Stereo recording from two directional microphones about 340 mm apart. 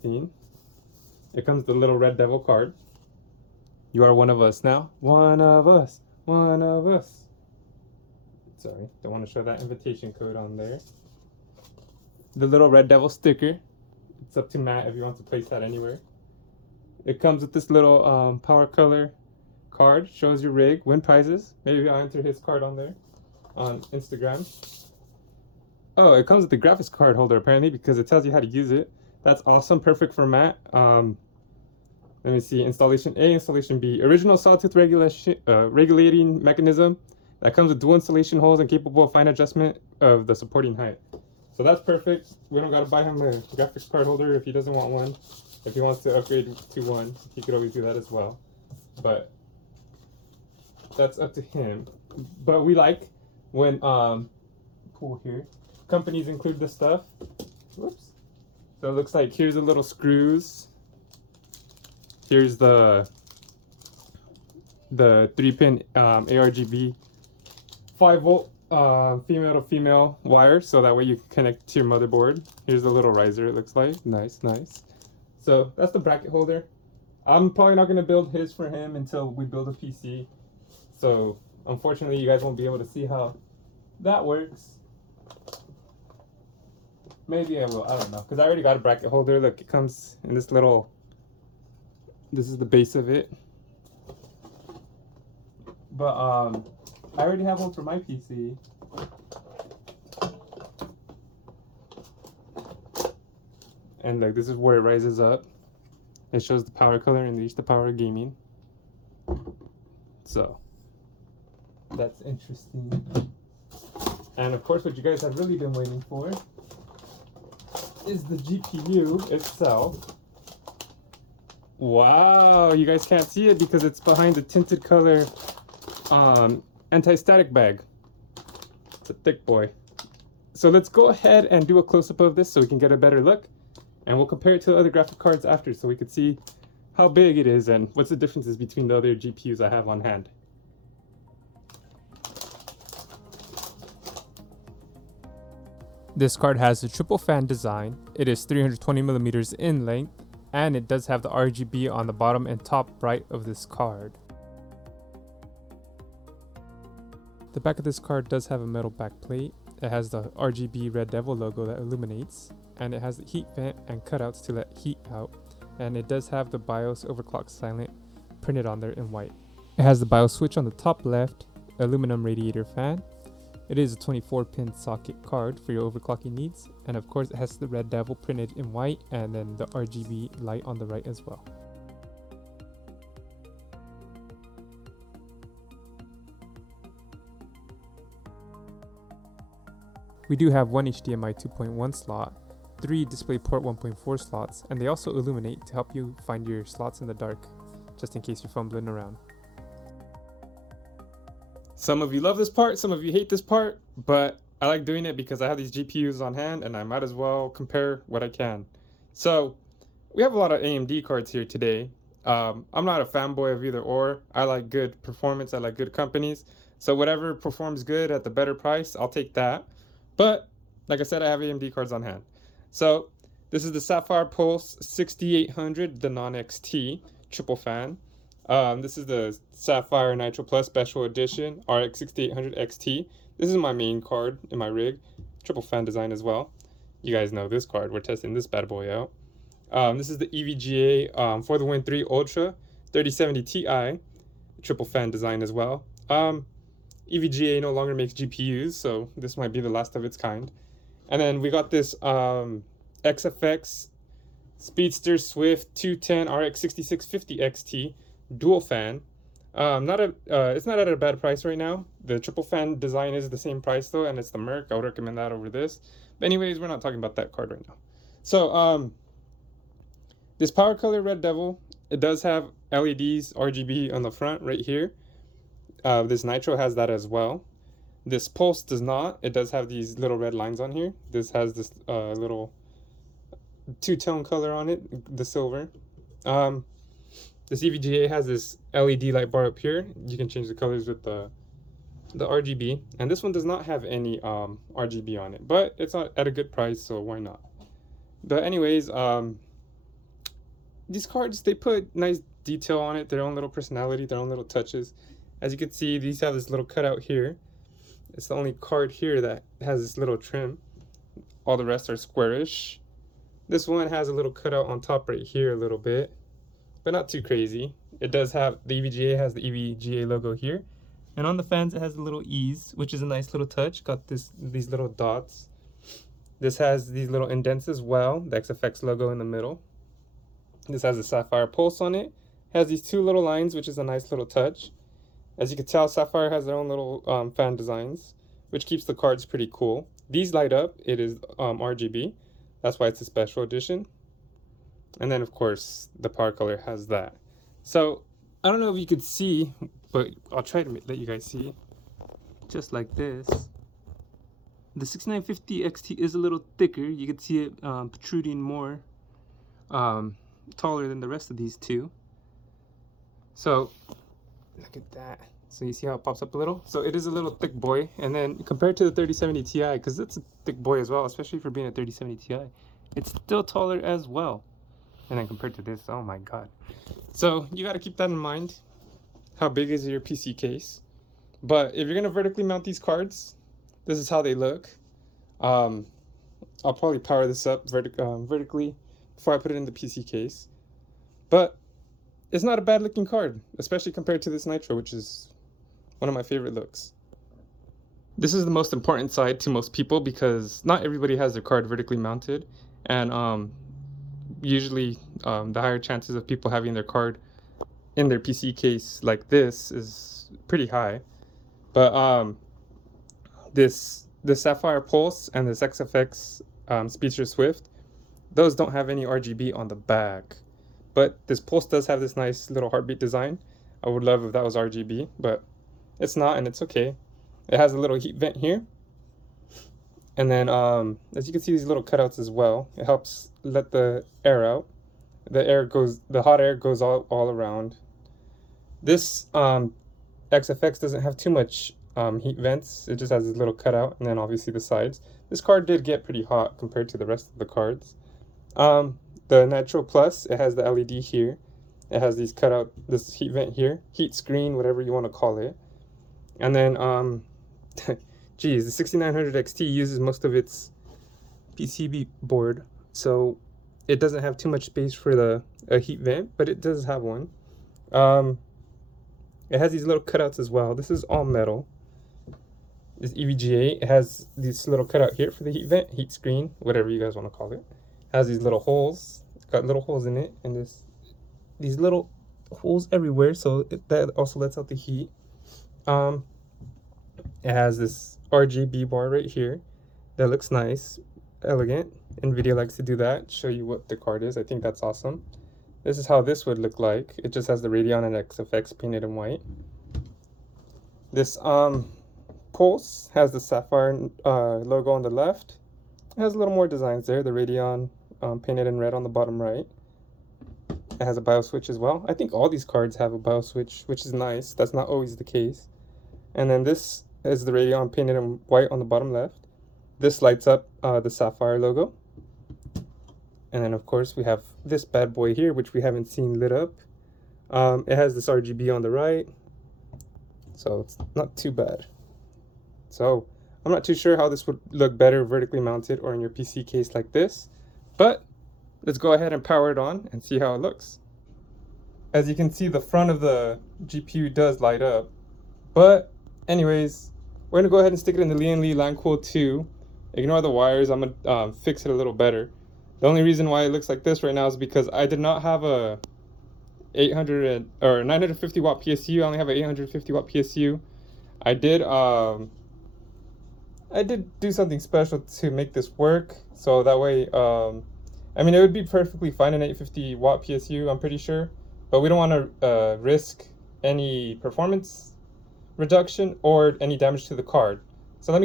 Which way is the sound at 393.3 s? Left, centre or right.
Centre.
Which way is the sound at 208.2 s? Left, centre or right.
Centre.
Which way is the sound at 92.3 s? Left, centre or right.
Left.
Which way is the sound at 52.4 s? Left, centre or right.
Left.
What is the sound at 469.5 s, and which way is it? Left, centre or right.
Speech, centre.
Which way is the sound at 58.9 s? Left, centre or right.
Centre.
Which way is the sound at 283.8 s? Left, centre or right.
Centre.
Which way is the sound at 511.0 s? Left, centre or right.
Centre.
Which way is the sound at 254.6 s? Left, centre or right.
Centre.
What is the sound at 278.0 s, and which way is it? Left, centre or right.
Speech, centre.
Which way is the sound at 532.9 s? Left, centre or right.
Centre.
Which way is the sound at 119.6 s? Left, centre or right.
Left.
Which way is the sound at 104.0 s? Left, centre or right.
Left.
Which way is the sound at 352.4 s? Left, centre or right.
Centre.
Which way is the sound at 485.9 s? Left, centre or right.
Centre.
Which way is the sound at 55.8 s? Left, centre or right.
Centre.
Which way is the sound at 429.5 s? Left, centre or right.
Centre.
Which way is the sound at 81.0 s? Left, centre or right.
Left.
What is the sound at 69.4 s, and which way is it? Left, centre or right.
Speech, left.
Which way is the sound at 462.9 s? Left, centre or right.
Centre.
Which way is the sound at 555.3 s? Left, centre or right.
Centre.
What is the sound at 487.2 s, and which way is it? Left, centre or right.
Speech, centre.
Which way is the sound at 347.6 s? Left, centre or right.
Centre.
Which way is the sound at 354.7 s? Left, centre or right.
Centre.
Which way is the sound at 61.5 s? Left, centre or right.
Centre.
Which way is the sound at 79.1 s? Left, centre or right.
Centre.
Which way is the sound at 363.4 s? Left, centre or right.
Centre.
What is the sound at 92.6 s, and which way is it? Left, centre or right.
Speech, left.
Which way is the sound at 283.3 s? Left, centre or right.
Centre.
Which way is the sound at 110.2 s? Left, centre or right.
Left.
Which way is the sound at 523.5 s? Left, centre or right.
Centre.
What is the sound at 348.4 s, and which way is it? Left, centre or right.
Speech, centre.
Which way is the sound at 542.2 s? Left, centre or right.
Centre.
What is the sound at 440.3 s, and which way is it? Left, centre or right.
Speech, centre.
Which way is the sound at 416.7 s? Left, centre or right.
Centre.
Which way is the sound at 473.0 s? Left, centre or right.
Centre.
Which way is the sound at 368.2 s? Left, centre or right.
Centre.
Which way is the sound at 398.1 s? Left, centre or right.
Centre.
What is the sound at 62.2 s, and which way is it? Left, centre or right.
Speech, left.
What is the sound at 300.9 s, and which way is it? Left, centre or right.
Speech, centre.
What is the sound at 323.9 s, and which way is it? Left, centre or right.
Speech, centre.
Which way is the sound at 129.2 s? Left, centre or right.
Left.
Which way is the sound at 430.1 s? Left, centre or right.
Centre.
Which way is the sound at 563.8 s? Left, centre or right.
Centre.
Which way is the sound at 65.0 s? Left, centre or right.
Left.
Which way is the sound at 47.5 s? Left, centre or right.
Left.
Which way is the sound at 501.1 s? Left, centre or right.
Centre.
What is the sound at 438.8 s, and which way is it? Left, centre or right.
Speech, centre.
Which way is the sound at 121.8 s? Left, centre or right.
Left.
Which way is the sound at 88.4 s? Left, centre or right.
Left.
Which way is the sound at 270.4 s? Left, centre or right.
Centre.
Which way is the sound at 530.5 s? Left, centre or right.
Centre.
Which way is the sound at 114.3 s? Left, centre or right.
Left.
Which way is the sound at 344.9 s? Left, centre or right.
Centre.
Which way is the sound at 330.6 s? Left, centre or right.
Centre.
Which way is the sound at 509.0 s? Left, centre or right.
Centre.